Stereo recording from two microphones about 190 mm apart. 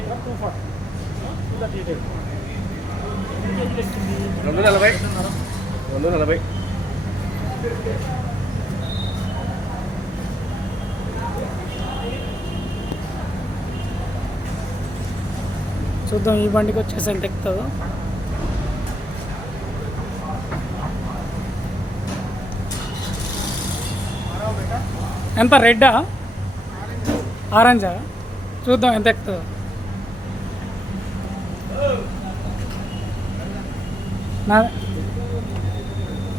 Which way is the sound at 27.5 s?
10° left (ahead or behind).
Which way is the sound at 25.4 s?
5° left (ahead or behind).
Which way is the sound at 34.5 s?
15° right (ahead or behind).